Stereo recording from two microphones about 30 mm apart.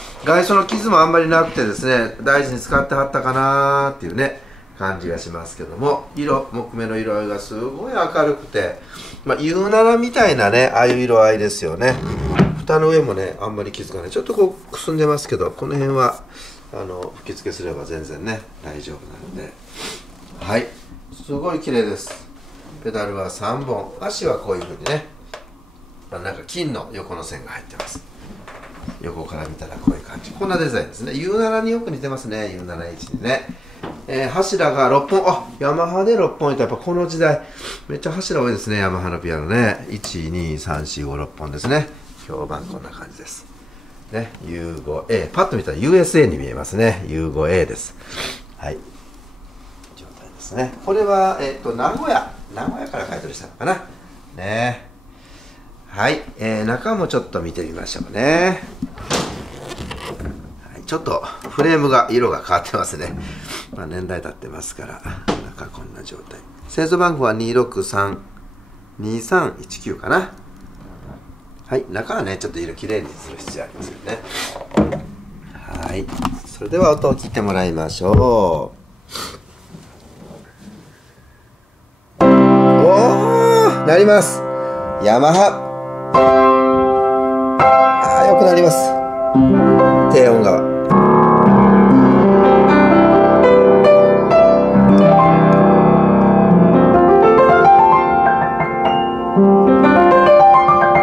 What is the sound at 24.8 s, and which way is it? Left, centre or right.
Speech, left.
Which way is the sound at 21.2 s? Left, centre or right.
Centre.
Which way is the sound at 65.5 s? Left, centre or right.
Left.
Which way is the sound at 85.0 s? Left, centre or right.
Centre.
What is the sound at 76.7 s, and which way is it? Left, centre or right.
Speech, centre.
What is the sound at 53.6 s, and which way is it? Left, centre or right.
Speech, left.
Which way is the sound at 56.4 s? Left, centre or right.
Centre.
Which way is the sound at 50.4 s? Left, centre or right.
Centre.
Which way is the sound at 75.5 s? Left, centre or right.
Centre.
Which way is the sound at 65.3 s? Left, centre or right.
Centre.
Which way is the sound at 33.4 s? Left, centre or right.
Centre.